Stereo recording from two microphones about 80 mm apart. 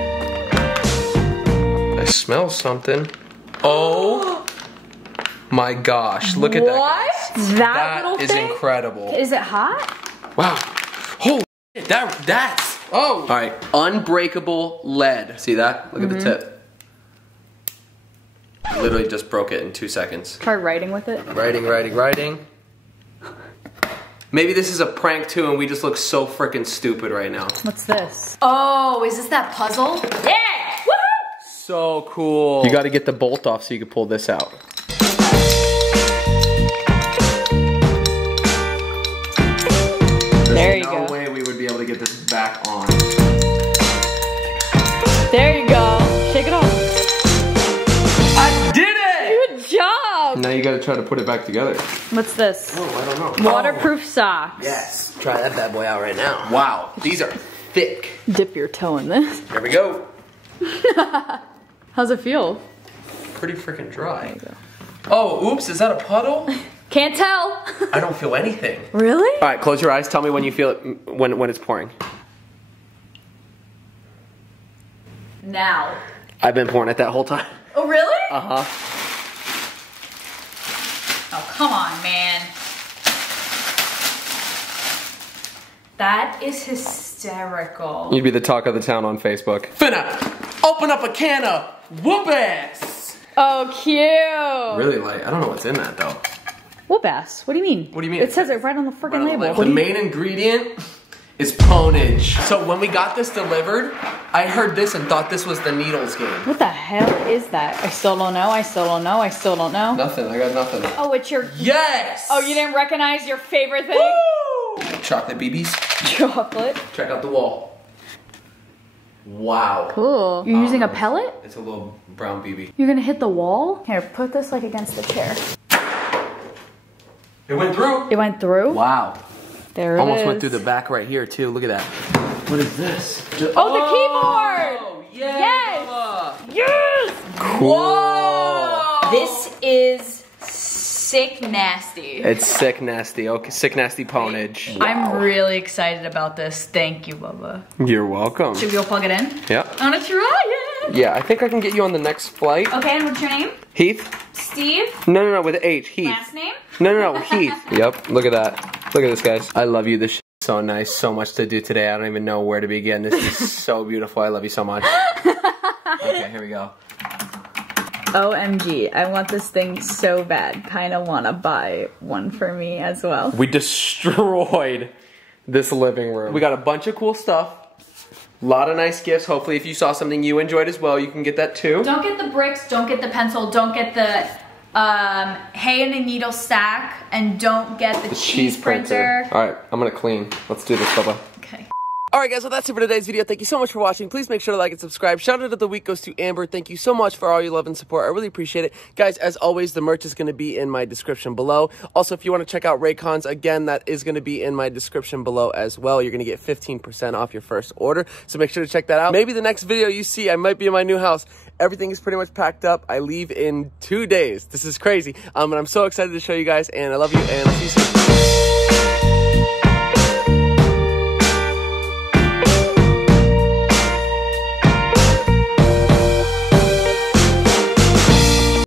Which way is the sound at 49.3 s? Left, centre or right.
Centre.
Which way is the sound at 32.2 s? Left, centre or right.
Centre.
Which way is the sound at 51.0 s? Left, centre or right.
Centre.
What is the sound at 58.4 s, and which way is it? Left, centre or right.
Speech, right.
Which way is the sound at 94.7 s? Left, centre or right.
Right.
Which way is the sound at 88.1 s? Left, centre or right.
Centre.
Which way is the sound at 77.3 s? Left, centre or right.
Centre.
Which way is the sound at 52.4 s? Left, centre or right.
Right.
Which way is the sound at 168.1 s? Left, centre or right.
Right.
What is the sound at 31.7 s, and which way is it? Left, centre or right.
Speech, right.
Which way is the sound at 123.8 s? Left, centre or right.
Left.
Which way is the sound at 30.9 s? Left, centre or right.
Left.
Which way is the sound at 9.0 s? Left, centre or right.
Right.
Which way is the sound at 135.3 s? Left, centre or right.
Centre.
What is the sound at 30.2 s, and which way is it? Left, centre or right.
Speech, centre.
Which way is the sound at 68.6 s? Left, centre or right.
Centre.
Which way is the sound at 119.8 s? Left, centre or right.
Right.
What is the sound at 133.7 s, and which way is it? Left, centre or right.
Speech, centre.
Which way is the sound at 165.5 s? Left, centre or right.
Right.